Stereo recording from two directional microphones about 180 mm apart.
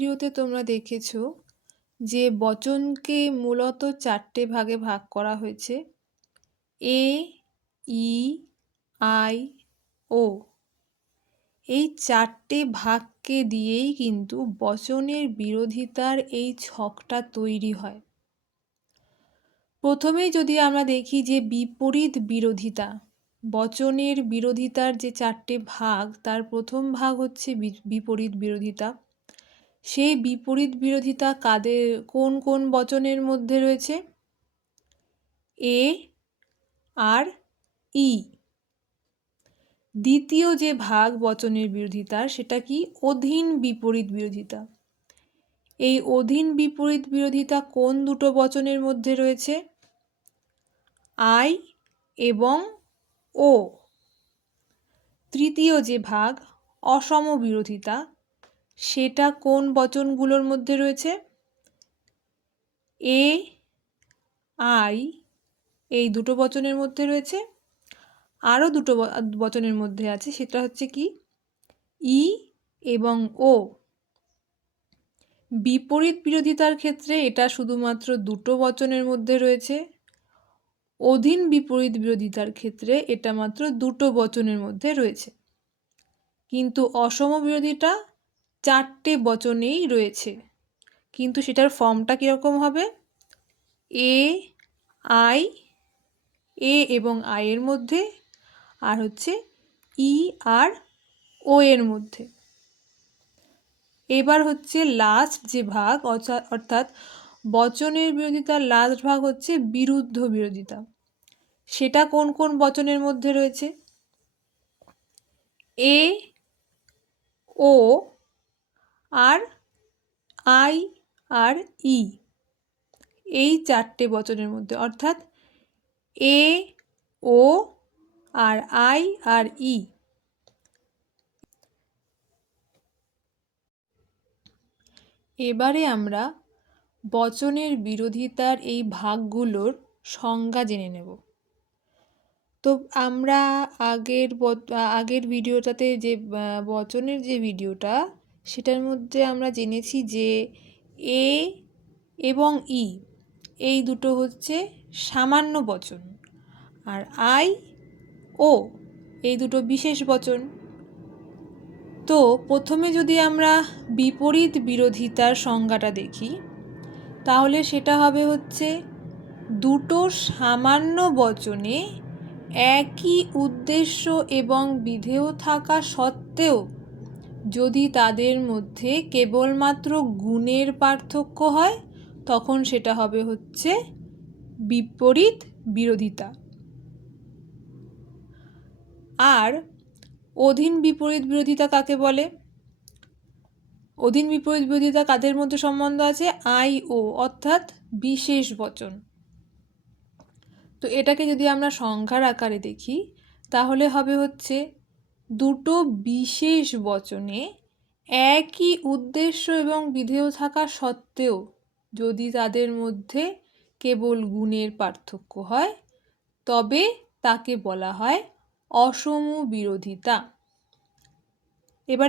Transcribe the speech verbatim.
ভিডিওতে তোমরা দেখেছো যে বচনকে মূলত চারটে ভাগে ভাগ করা হয়েছে। এ, ই, আই, ও। এই চারটে ভাগকে দিয়েই কিন্তু বচনের বিরোধিতার এই ছকটা তৈরি হয়। প্রথমেই যদি আমরা দেখি যে বিপরীত বিরোধিতা, বচনের বিরোধিতার যে চারটে ভাগ তার প্রথম ভাগ হচ্ছে বিপরীত বিরোধিতা। সেই বিপরীত বিরোধিতা কাদের কোন কোন বচনের মধ্যে রয়েছে? এ আর ই। দ্বিতীয় যে ভাগ বচনের বিরোধিতার সেটা কি? অধীন বিপরীত বিরোধিতা। এই অধীন বিপরীত বিরোধিতা কোন দুটো বচনের মধ্যে রয়েছে? আই এবং ও। তৃতীয় যে ভাগ অসম বিরোধিতা সেটা কোন বচনগুলোর মধ্যে রয়েছে? এ, আই এই দুটো বচনের মধ্যে রয়েছে। আরও দুটো বচনের মধ্যে আছে, সেটা হচ্ছে কি? ই এবং ও। বিপরীত বিরোধিতার ক্ষেত্রে এটা শুধুমাত্র দুটো বচনের মধ্যে রয়েছে। অধীন বিপরীত বিরোধিতার ক্ষেত্রে এটা মাত্র দুটো বচনের মধ্যে রয়েছে। কিন্তু অসম বিরোধিতা চারটে বচনেই রয়েছে, কিন্তু সেটার ফর্মটা কীরকম হবে? এ, আই, এ এবং আই এর মধ্যে, আর হচ্ছে ই আর ও এর মধ্যে। এবার হচ্ছে লাস্ট যে ভাগ, অর্থাৎ বচনের বিরোধিতার লাস্ট ভাগ হচ্ছে বিরুদ্ধ বিরোধিতা। সেটা কোন কোন বচনের মধ্যে রয়েছে? এ, ও আর আই আর ই, এই চারটে বচনের মধ্যে। অর্থাৎ এ, ও আর আই আর ই। এবারে আমরা বচনের বিরোধিতার এই ভাগগুলোর সংজ্ঞা জেনে নেব। তো আমরা আগের আগের ভিডিওটাতে যে বচনের যে ভিডিওটা, সেটার মধ্যে আমরা জেনেছি যে এ এবং ই এই দুটো হচ্ছে সামান্য বচন, আর আই, ও এই দুটো বিশেষ বচন। তো প্রথমে যদি আমরা বিপরীত বিরোধিতার সংজ্ঞাটা দেখি, তাহলে সেটা হবে হচ্ছে দুটো সামান্য বচনে একই উদ্দেশ্য এবং বিধেয় থাকা সত্ত্বেও যদি তাদের মধ্যে কেবলমাত্র গুণের পার্থক্য হয়, তখন সেটা হবে হচ্ছে বিপরীত বিরোধিতা। আর অধীন বিপরীত বিরোধিতা কাকে বলে? অধীন বিপরীত বিরোধিতা কাদের মধ্যে সম্বন্ধ আছে? আই, ও, অর্থাৎ বিশেষ বচন। তো এটাকে যদি আমরা সংজ্ঞার আকারে দেখি, তাহলে হবে হচ্ছে দুটো বিশেষ বচনে একই উদ্দেশ্য এবং বিধেয় থাকা সত্ত্বেও যদি তাদের মধ্যে কেবল গুণের পার্থক্য হয়, তবে তাকে বলা হয় অসম বিরোধিতা। এবার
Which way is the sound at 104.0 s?
35° right (ahead or behind).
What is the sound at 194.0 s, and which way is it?
A woman's voice, 30° right (ahead or behind).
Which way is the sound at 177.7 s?
30° right (ahead or behind).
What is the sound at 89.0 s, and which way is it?
Speech, 35° right (ahead or behind).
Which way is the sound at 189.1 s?
35° right (ahead or behind).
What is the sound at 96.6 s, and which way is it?
Speech, 35° right (ahead or behind).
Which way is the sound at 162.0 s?
30° right (ahead or behind).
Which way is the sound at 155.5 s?
30° right (ahead or behind).